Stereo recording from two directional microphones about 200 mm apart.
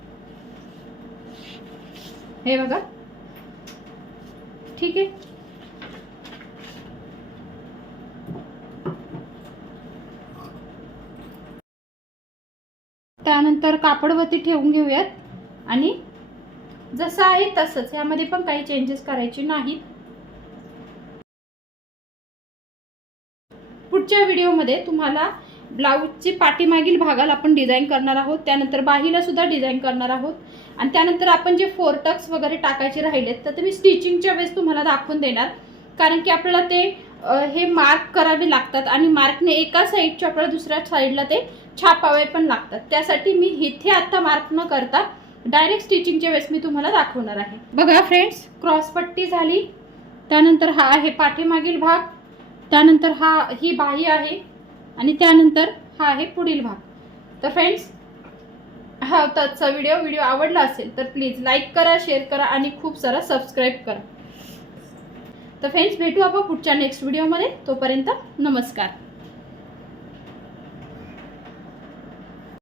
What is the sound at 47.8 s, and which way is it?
A woman's voice, 45° right (ahead or behind).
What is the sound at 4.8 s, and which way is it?
A woman's voice, 15° right (ahead or behind).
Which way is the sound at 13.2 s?
20° right (ahead or behind).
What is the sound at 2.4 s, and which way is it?
A woman's voice, 15° right (ahead or behind).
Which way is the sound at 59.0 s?
15° right (ahead or behind).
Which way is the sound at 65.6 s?
20° right (ahead or behind).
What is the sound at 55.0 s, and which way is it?
A woman's voice, 20° right (ahead or behind).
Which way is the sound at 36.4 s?
20° right (ahead or behind).